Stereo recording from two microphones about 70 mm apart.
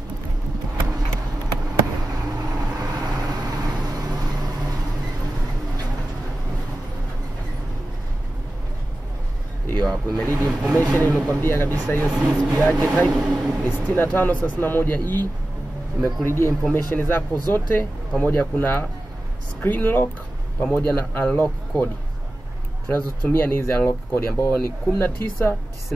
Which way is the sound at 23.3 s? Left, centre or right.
Left.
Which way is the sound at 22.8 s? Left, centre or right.
Centre.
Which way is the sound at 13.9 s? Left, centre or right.
Left.